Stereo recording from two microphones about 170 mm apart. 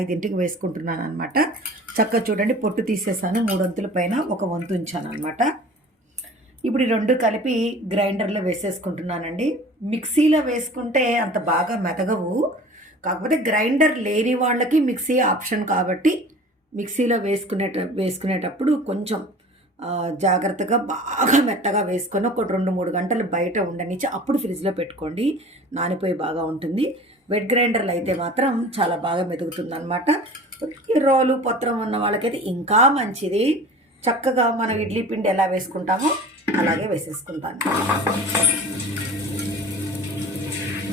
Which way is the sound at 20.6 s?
45° right (ahead or behind).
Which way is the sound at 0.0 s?
55° right (ahead or behind).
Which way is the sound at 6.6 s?
40° right (ahead or behind).